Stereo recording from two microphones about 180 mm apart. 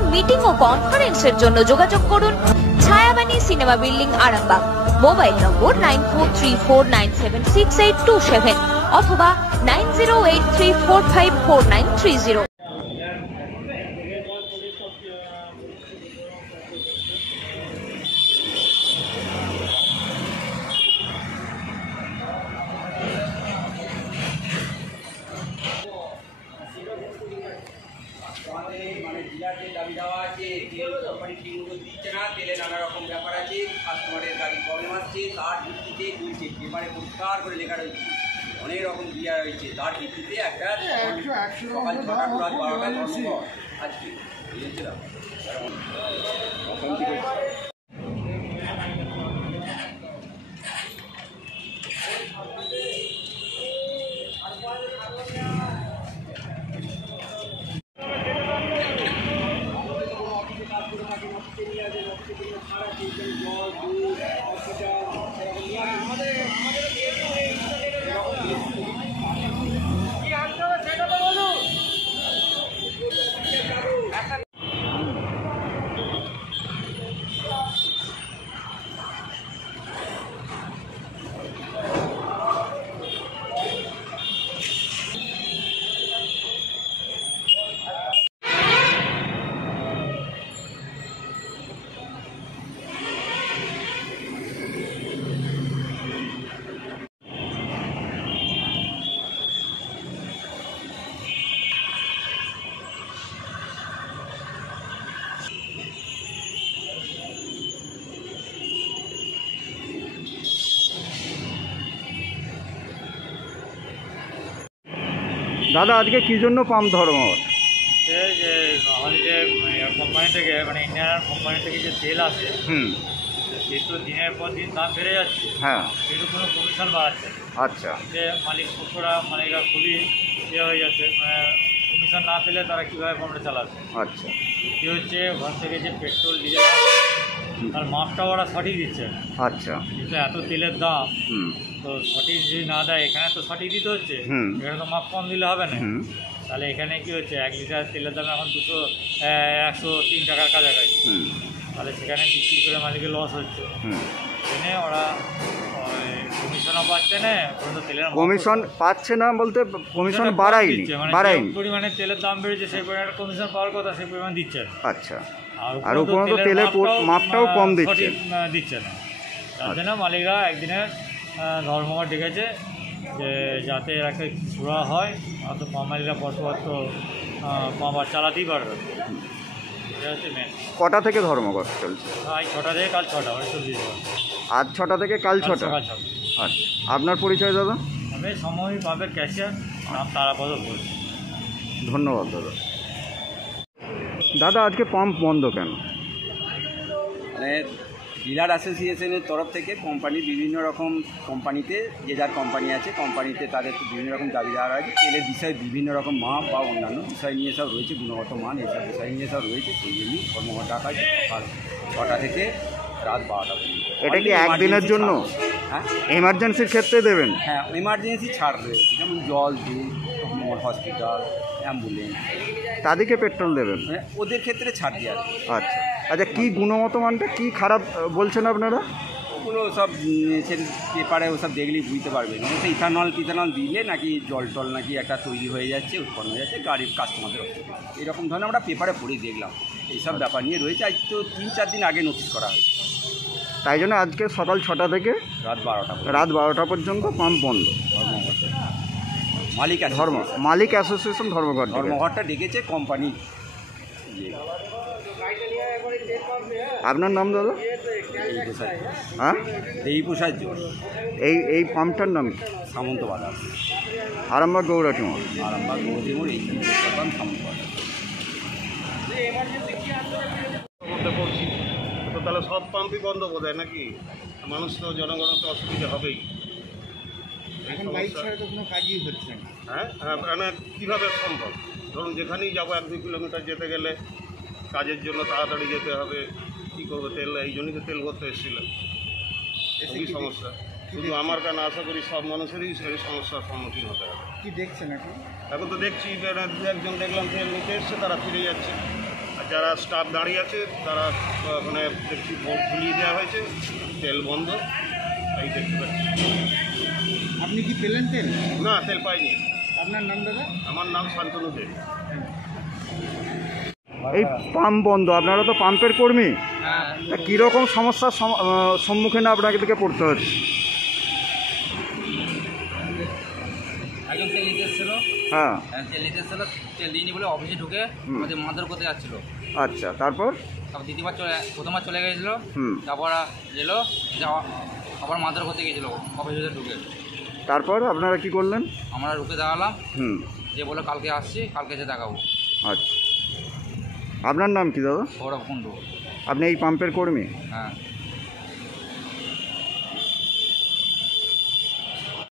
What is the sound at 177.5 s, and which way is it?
Speech, 10° right (ahead or behind).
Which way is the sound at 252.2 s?
15° right (ahead or behind).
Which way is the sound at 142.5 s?
5° right (ahead or behind).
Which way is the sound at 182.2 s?
10° right (ahead or behind).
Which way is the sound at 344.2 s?
5° left (ahead or behind).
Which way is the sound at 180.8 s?
Centre (ahead or behind).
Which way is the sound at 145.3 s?
10° right (ahead or behind).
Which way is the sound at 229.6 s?
15° right (ahead or behind).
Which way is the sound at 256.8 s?
Centre (ahead or behind).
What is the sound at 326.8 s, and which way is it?
Speech, 10° right (ahead or behind).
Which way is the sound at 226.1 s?
Centre (ahead or behind).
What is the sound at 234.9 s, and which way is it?
Speech, 10° right (ahead or behind).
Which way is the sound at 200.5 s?
5° right (ahead or behind).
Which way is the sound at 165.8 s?
5° right (ahead or behind).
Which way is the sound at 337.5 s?
5° left (ahead or behind).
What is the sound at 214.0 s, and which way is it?
Speech, centre (ahead or behind).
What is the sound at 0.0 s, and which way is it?
A woman's voice, centre (ahead or behind).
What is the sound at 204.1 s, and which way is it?
Speech, 5° right (ahead or behind).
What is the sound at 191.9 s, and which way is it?
Speech, 5° left (ahead or behind).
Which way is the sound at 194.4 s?
10° left (ahead or behind).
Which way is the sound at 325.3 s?
5° left (ahead or behind).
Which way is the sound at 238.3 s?
15° right (ahead or behind).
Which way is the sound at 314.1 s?
5° left (ahead or behind).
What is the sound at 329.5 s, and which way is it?
Speech, 5° left (ahead or behind).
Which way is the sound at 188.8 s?
10° right (ahead or behind).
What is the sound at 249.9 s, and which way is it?
Speech, centre (ahead or behind).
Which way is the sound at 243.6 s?
Centre (ahead or behind).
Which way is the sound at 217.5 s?
15° right (ahead or behind).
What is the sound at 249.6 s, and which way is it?
Speech, 15° right (ahead or behind).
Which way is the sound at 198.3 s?
10° right (ahead or behind).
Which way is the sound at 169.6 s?
10° right (ahead or behind).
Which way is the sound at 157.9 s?
5° right (ahead or behind).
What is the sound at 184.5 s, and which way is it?
Speech, centre (ahead or behind).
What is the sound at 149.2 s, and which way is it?
A man's voice, 10° right (ahead or behind).